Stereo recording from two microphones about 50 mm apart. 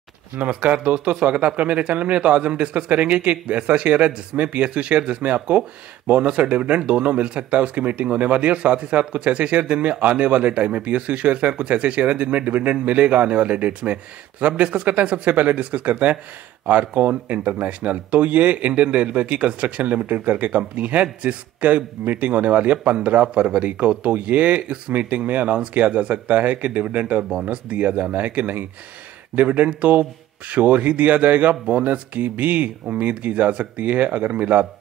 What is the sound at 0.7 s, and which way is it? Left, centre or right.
Speech, right.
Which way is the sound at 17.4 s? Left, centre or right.
Right.